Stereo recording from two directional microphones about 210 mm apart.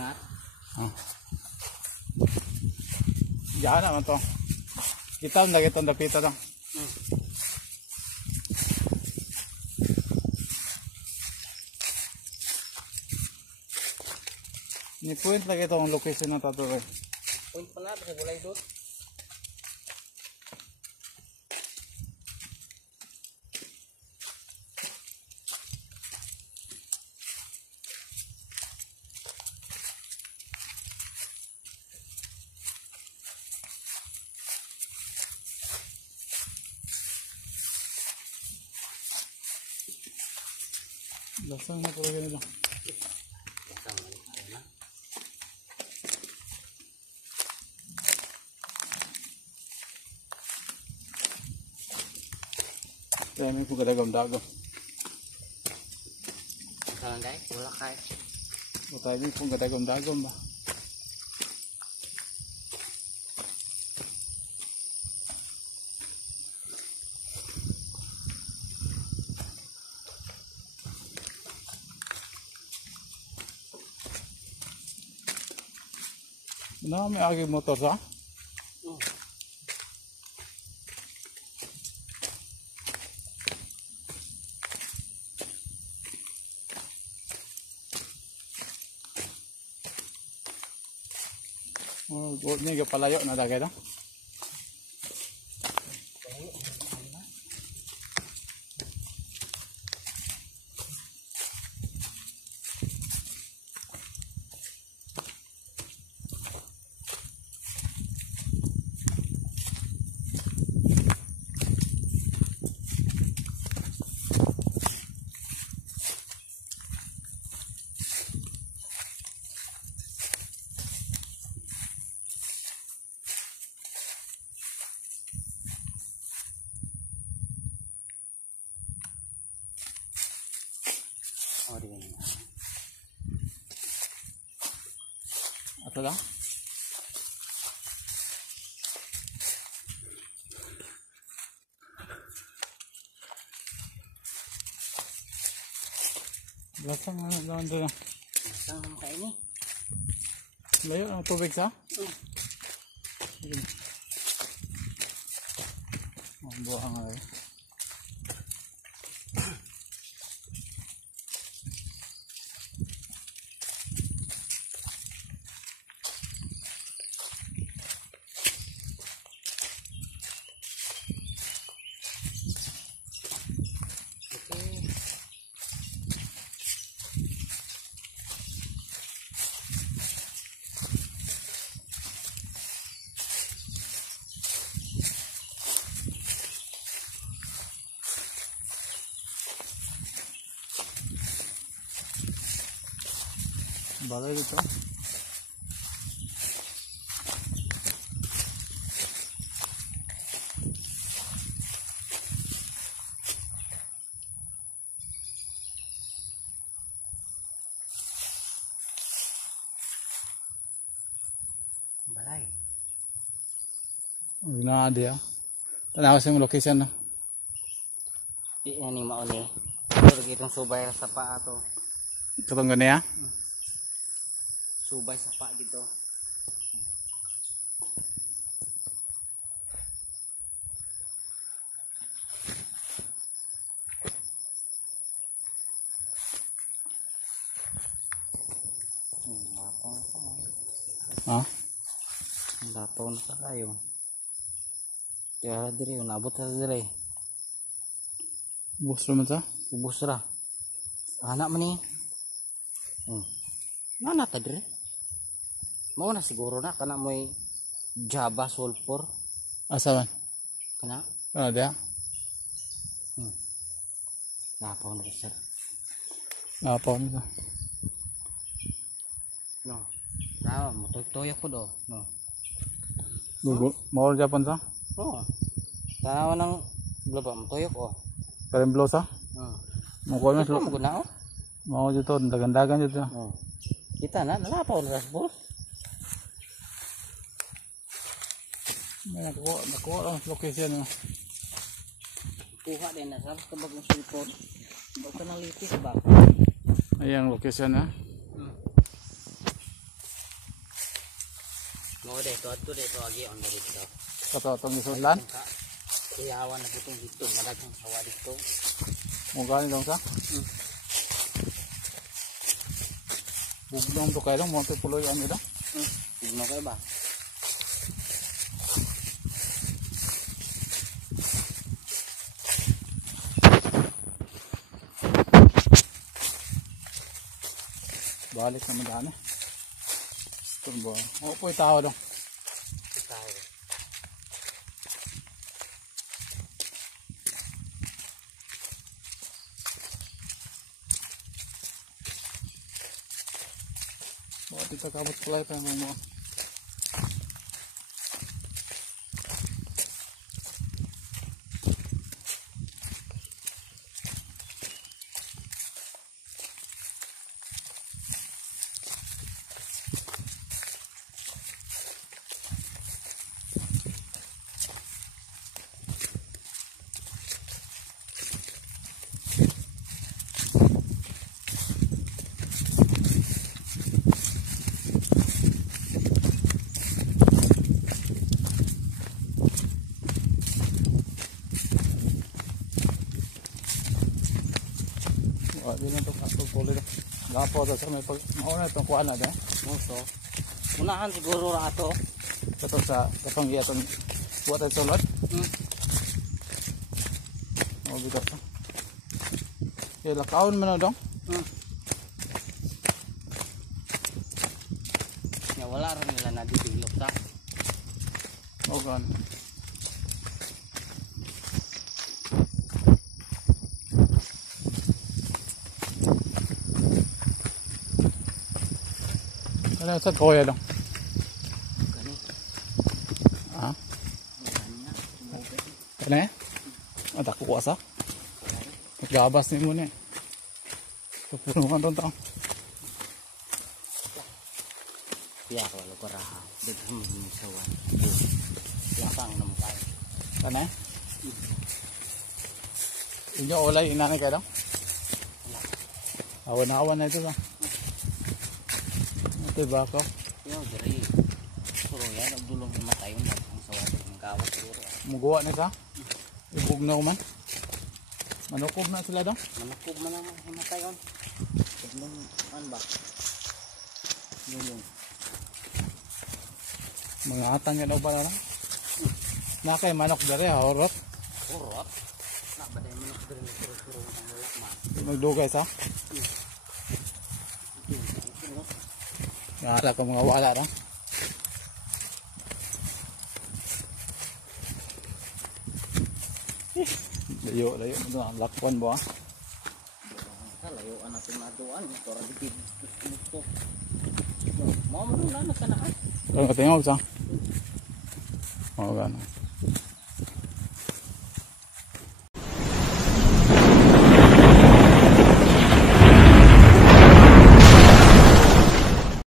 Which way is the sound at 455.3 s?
30° left (ahead or behind).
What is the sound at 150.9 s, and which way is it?
Speech, 35° left (ahead or behind).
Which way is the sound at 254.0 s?
15° left (ahead or behind).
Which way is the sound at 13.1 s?
60° right (ahead or behind).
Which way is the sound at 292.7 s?
40° right (ahead or behind).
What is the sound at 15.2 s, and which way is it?
Speech, 45° left (ahead or behind).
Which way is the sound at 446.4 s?
40° left (ahead or behind).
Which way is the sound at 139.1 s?
50° right (ahead or behind).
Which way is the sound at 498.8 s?
15° left (ahead or behind).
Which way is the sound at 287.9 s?
55° right (ahead or behind).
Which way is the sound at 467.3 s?
50° left (ahead or behind).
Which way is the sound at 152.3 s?
55° right (ahead or behind).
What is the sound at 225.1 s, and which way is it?
Speech, 20° right (ahead or behind).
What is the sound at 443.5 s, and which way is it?
Speech, 25° left (ahead or behind).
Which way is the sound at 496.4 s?
30° left (ahead or behind).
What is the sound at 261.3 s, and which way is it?
Speech, 20° left (ahead or behind).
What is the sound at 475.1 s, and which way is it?
Speech, 40° left (ahead or behind).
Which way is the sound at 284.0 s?
15° right (ahead or behind).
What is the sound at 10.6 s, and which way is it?
Spray, 50° right (ahead or behind).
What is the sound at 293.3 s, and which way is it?
Speech, 55° right (ahead or behind).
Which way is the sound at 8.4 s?
45° right (ahead or behind).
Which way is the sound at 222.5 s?
Centre (ahead or behind).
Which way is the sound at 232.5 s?
55° right (ahead or behind).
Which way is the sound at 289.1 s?
45° left (ahead or behind).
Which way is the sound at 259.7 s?
25° left (ahead or behind).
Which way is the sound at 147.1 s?
25° left (ahead or behind).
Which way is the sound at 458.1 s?
50° right (ahead or behind).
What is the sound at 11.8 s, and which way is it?
Dog, 50° right (ahead or behind).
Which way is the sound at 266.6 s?
25° left (ahead or behind).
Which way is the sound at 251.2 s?
15° left (ahead or behind).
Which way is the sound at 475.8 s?
45° right (ahead or behind).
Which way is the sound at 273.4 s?
Centre (ahead or behind).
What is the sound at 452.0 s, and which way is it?
Speech, 45° right (ahead or behind).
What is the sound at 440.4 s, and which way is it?
Speech, 35° left (ahead or behind).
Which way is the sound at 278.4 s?
10° left (ahead or behind).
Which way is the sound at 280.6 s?
15° right (ahead or behind).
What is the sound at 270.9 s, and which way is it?
Speech, 25° left (ahead or behind).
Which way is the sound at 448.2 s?
55° right (ahead or behind).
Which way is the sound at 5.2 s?
40° left (ahead or behind).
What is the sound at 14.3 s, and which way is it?
Dog, 50° right (ahead or behind).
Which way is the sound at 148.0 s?
40° right (ahead or behind).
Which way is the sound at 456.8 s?
45° left (ahead or behind).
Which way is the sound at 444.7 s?
50° right (ahead or behind).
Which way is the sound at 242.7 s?
Centre (ahead or behind).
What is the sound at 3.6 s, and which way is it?
Speech, 35° left (ahead or behind).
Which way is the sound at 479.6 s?
50° left (ahead or behind).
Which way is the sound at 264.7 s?
Centre (ahead or behind).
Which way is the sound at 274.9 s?
5° right (ahead or behind).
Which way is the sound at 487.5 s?
40° left (ahead or behind).